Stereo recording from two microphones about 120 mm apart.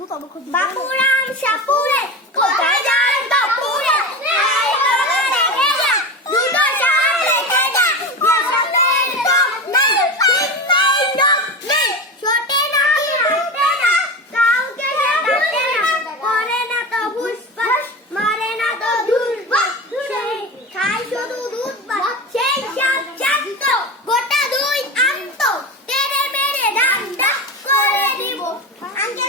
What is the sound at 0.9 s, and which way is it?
A child's voice, 15° left (ahead or behind).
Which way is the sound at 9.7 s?
35° left (ahead or behind).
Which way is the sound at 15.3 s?
10° left (ahead or behind).